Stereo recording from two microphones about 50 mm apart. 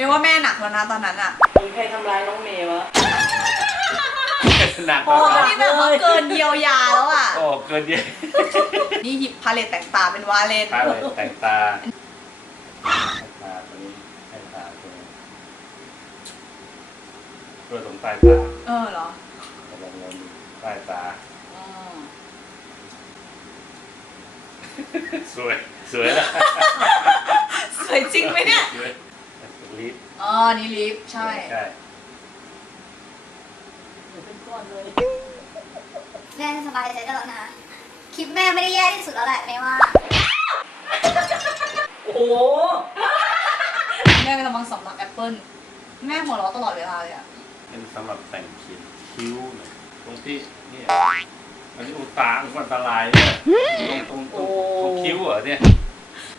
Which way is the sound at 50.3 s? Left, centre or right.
Centre.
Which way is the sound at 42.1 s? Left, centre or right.
Centre.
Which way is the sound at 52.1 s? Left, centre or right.
Centre.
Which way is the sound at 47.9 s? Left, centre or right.
Centre.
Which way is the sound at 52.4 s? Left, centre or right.
Centre.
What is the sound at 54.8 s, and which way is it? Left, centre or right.
Speech, right.